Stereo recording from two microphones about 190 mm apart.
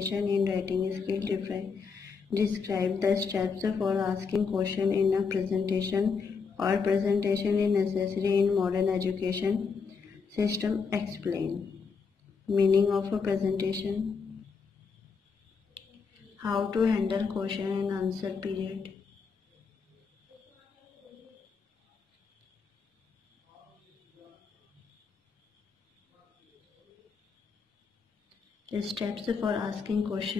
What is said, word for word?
in writing skill describe the steps for asking question in a presentation or presentation is necessary in modern education system. Explain meaning of a presentation, how to handle question and answer period, steps for asking question.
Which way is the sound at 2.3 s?
20° right (ahead or behind).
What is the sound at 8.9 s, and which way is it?
A woman's voice, 20° right (ahead or behind).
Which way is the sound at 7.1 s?
20° right (ahead or behind).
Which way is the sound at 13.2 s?
15° right (ahead or behind).